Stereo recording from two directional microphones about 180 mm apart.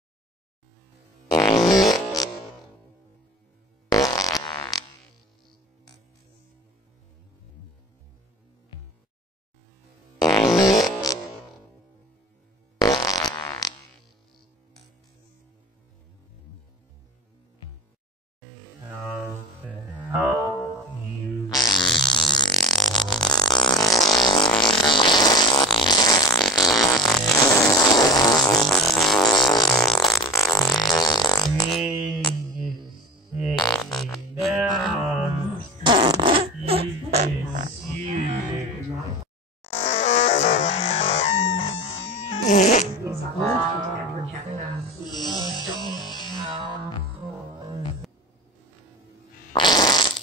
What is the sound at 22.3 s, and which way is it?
Music, 25° left (ahead or behind).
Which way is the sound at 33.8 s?
Centre (ahead or behind).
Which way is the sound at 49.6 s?
25° left (ahead or behind).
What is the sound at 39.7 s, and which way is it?
Music, 45° left (ahead or behind).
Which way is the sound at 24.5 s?
25° left (ahead or behind).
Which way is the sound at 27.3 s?
20° left (ahead or behind).